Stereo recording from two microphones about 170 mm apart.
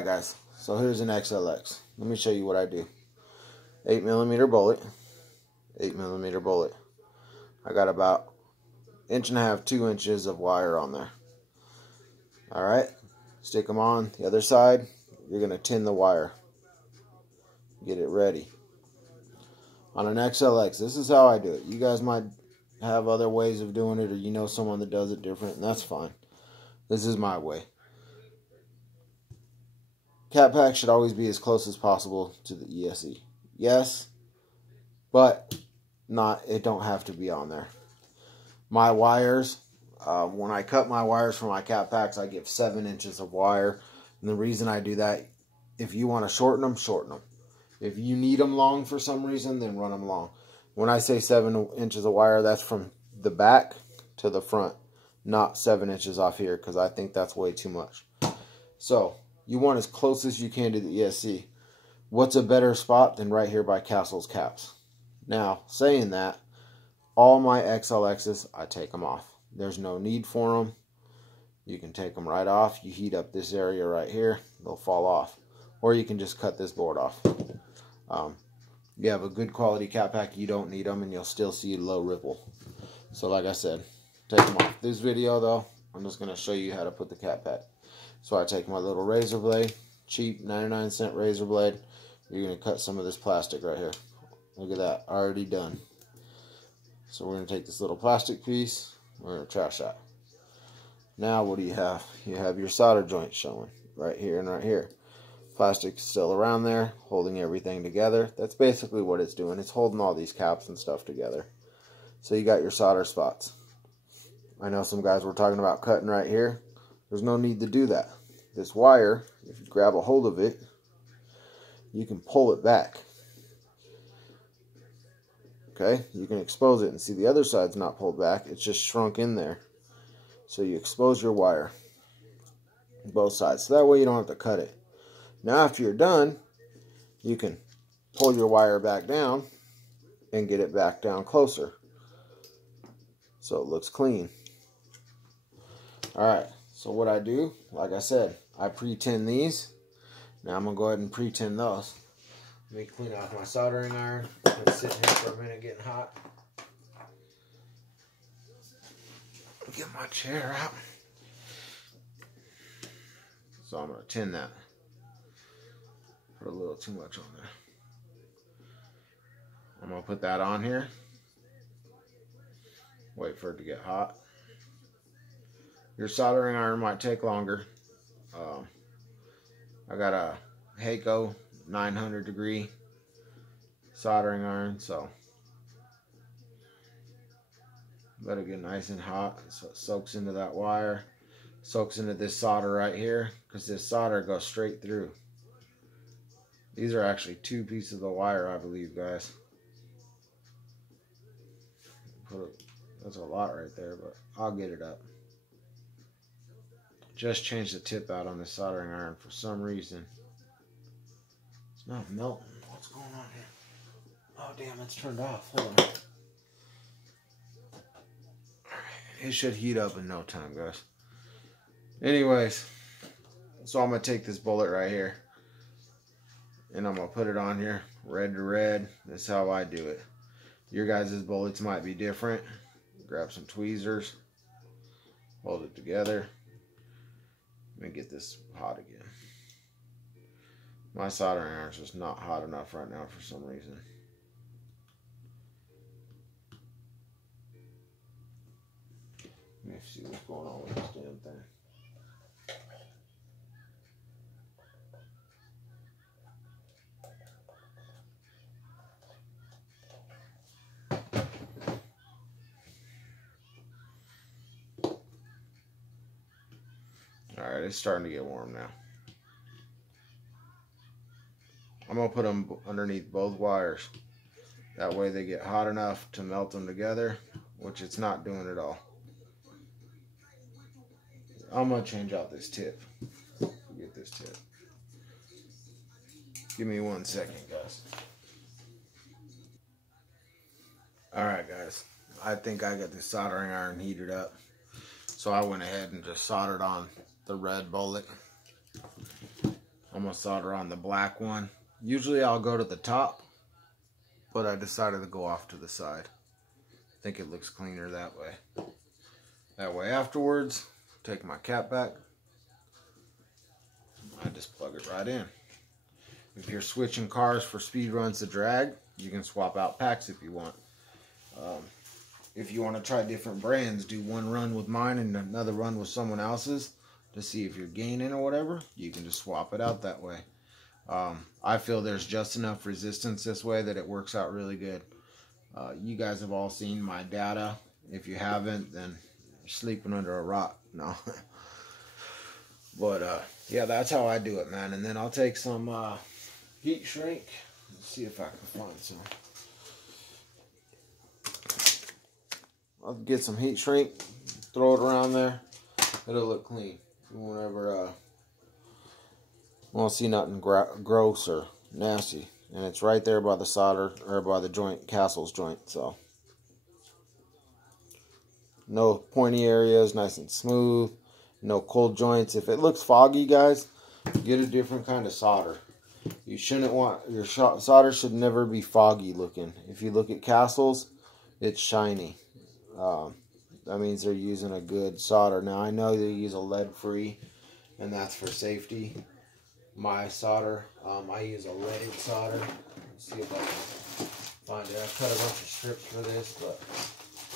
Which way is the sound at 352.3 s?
10° left (ahead or behind).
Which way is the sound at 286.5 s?
5° left (ahead or behind).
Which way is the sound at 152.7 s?
60° left (ahead or behind).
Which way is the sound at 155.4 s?
65° left (ahead or behind).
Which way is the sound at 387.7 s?
50° left (ahead or behind).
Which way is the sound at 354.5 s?
30° left (ahead or behind).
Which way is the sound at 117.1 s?
15° left (ahead or behind).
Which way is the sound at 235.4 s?
Centre (ahead or behind).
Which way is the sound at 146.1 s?
30° left (ahead or behind).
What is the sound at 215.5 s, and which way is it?
Speech, 35° left (ahead or behind).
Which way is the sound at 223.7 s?
Centre (ahead or behind).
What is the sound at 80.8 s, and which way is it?
Speech, 15° left (ahead or behind).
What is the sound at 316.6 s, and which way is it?
Speech, 5° left (ahead or behind).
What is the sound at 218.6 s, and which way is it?
Speech, 5° right (ahead or behind).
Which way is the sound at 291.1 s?
5° right (ahead or behind).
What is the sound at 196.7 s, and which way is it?
Speech, 5° right (ahead or behind).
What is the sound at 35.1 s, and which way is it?
Speech, 25° left (ahead or behind).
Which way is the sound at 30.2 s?
25° left (ahead or behind).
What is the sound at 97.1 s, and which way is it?
Speech, 30° left (ahead or behind).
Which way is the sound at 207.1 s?
5° right (ahead or behind).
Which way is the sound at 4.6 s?
35° left (ahead or behind).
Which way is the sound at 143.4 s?
15° left (ahead or behind).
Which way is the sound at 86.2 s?
Centre (ahead or behind).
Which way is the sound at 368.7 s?
20° left (ahead or behind).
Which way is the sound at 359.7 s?
25° left (ahead or behind).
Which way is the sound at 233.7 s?
Centre (ahead or behind).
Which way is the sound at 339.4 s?
5° right (ahead or behind).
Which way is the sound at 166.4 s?
Centre (ahead or behind).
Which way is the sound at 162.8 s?
Centre (ahead or behind).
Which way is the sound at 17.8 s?
20° left (ahead or behind).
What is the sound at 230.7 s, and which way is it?
Speech, 5° right (ahead or behind).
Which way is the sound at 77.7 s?
20° left (ahead or behind).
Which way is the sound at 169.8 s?
5° right (ahead or behind).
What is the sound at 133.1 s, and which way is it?
Speech, 20° left (ahead or behind).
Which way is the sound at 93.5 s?
25° left (ahead or behind).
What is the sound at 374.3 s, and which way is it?
Speech, 35° left (ahead or behind).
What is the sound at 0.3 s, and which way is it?
Speech, 20° left (ahead or behind).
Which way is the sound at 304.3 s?
15° right (ahead or behind).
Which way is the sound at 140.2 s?
15° left (ahead or behind).